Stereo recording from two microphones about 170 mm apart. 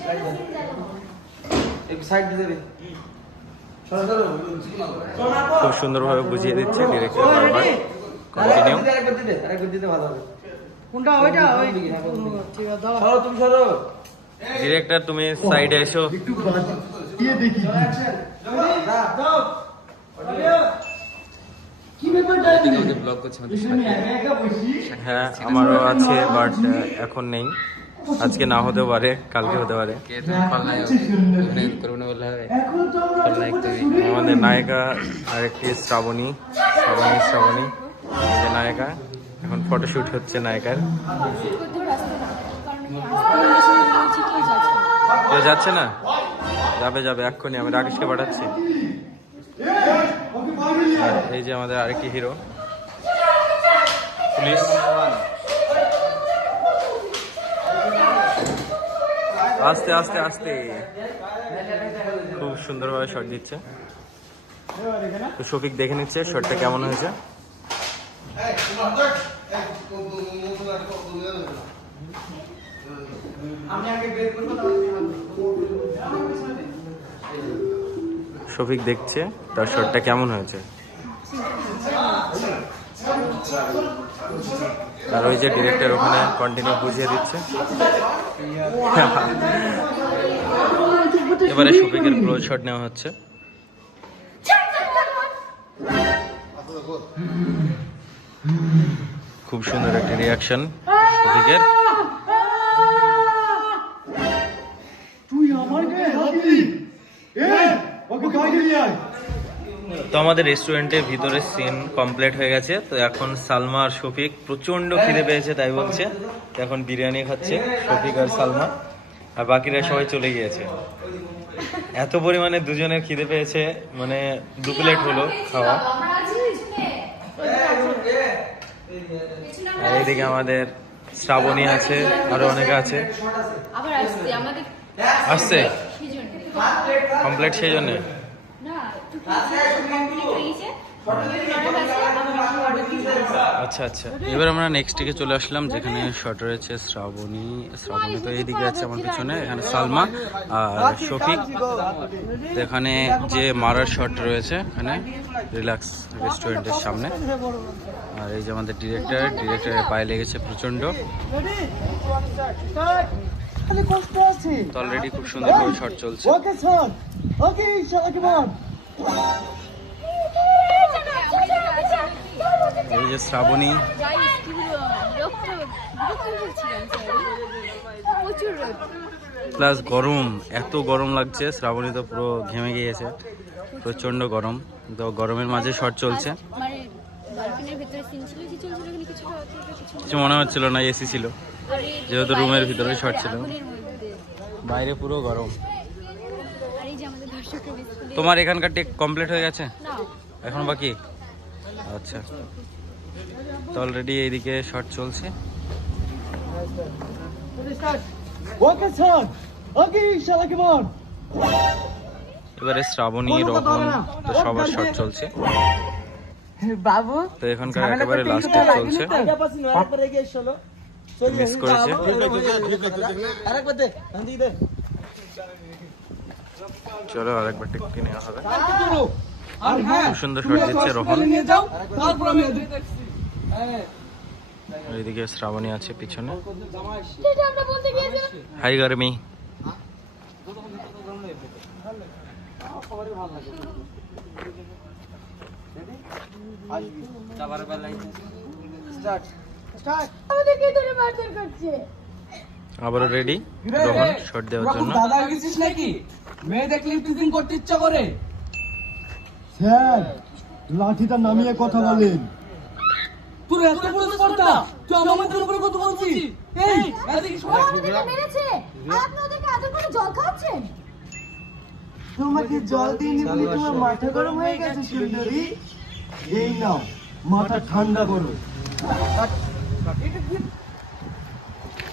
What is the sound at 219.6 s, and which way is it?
A man's voice, 40° left (ahead or behind).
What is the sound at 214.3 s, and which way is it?
A man's voice, 5° right (ahead or behind).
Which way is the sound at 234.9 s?
5° right (ahead or behind).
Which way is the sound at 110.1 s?
5° right (ahead or behind).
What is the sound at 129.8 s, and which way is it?
A man's voice, 15° right (ahead or behind).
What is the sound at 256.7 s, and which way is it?
A man's voice, 60° right (ahead or behind).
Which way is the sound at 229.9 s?
10° right (ahead or behind).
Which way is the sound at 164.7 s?
5° right (ahead or behind).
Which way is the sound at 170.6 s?
5° right (ahead or behind).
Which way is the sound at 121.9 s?
5° right (ahead or behind).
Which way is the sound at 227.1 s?
10° right (ahead or behind).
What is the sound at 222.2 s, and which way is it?
Speech, 40° right (ahead or behind).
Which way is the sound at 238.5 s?
5° right (ahead or behind).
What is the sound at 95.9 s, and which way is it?
Music, 20° right (ahead or behind).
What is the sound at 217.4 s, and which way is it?
A man's voice, 10° right (ahead or behind).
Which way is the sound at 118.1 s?
5° right (ahead or behind).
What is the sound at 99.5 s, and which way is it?
A man's voice, 10° right (ahead or behind).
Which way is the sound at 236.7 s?
20° right (ahead or behind).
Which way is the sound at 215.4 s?
10° left (ahead or behind).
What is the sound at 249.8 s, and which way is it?
Speech, 25° right (ahead or behind).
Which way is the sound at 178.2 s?
10° right (ahead or behind).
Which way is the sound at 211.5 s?
40° right (ahead or behind).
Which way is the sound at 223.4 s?
30° left (ahead or behind).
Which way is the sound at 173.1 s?
15° right (ahead or behind).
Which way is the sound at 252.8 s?
10° right (ahead or behind).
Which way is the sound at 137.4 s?
5° right (ahead or behind).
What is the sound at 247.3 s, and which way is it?
Speech, 5° right (ahead or behind).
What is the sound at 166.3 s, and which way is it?
A man's voice, 40° right (ahead or behind).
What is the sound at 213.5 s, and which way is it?
A man's voice, 5° left (ahead or behind).